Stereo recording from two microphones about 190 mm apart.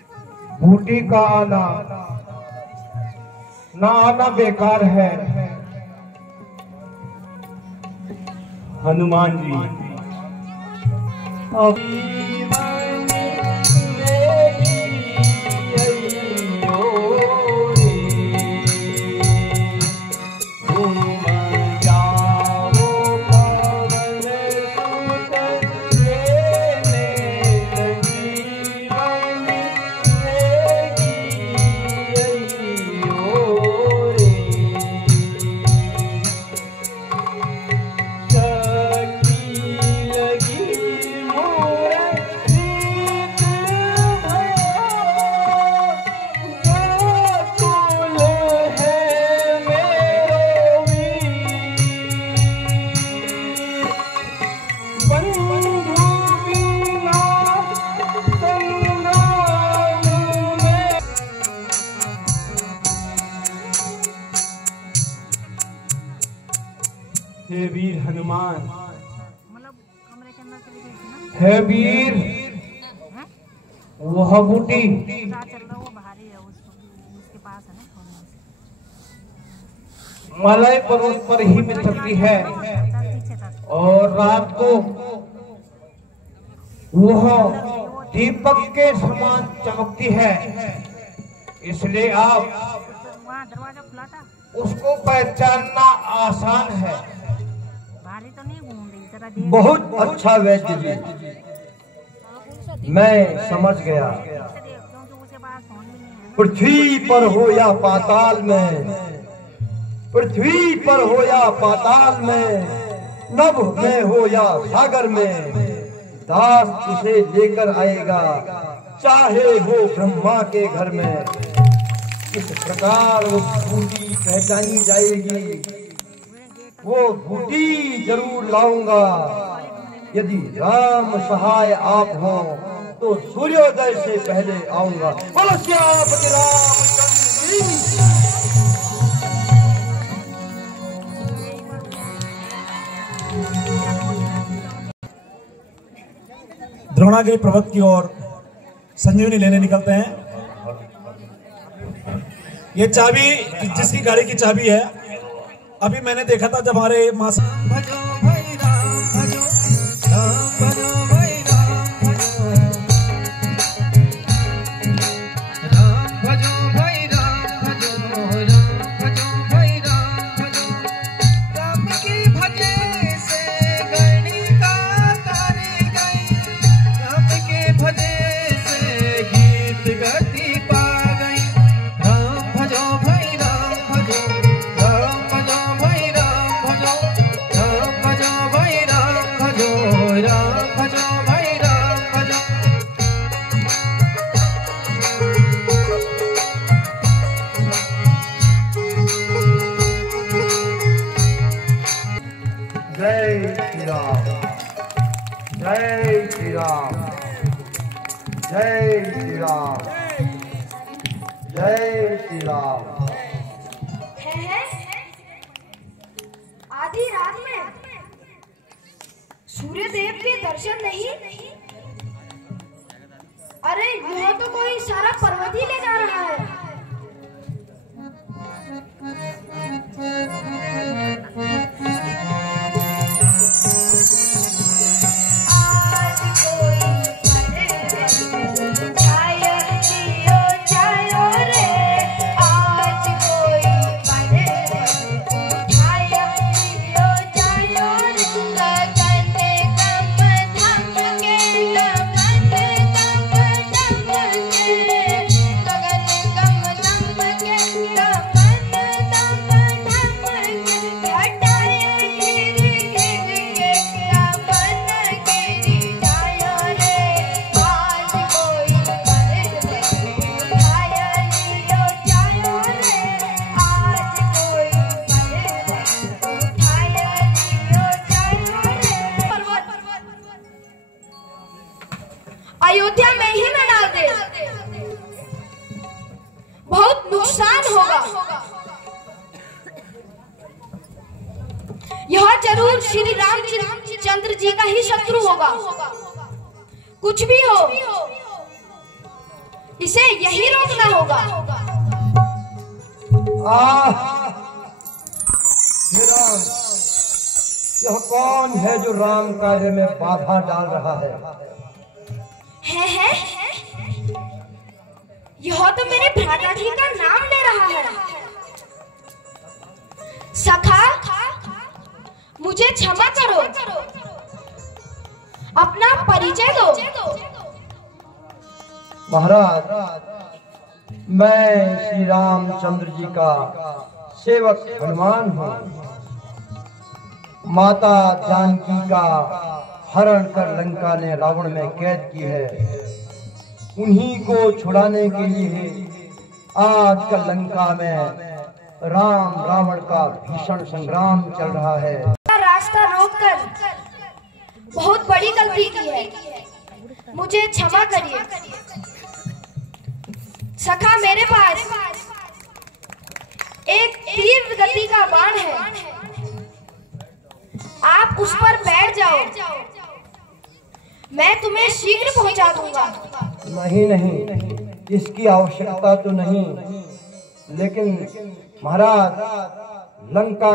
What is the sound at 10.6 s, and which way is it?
Music, 25° left (ahead or behind).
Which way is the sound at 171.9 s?
60° right (ahead or behind).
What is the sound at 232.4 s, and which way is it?
Music, 45° right (ahead or behind).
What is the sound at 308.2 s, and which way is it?
A woman's voice, 35° right (ahead or behind).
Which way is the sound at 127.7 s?
40° right (ahead or behind).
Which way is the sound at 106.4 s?
40° right (ahead or behind).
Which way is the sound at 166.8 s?
55° right (ahead or behind).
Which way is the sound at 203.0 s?
Centre (ahead or behind).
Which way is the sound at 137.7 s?
20° right (ahead or behind).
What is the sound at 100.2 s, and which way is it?
A man's voice, 35° right (ahead or behind).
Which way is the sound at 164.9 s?
60° right (ahead or behind).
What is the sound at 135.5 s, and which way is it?
A man's voice, 35° right (ahead or behind).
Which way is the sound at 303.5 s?
35° right (ahead or behind).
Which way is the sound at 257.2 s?
20° right (ahead or behind).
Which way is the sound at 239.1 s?
45° right (ahead or behind).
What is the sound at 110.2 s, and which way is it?
A man's voice, 40° right (ahead or behind).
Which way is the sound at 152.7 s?
45° right (ahead or behind).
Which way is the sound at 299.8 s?
40° right (ahead or behind).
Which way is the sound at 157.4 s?
50° right (ahead or behind).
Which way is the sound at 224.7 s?
45° right (ahead or behind).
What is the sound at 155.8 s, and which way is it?
A man's voice, 45° right (ahead or behind).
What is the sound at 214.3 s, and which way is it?
A child's voice, 50° right (ahead or behind).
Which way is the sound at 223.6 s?
45° right (ahead or behind).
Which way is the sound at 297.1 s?
35° right (ahead or behind).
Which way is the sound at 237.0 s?
45° right (ahead or behind).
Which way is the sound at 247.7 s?
20° right (ahead or behind).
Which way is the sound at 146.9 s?
45° right (ahead or behind).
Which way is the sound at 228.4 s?
40° right (ahead or behind).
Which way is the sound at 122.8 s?
30° right (ahead or behind).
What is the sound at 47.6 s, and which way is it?
Music, 35° right (ahead or behind).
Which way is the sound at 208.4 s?
15° right (ahead or behind).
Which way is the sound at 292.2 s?
40° right (ahead or behind).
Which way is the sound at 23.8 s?
35° right (ahead or behind).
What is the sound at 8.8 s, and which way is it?
A man's voice, 35° right (ahead or behind).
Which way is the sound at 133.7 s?
40° right (ahead or behind).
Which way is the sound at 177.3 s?
55° right (ahead or behind).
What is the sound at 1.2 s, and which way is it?
A man's voice, 35° right (ahead or behind).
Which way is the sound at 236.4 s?
25° right (ahead or behind).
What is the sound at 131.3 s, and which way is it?
A man's voice, 35° right (ahead or behind).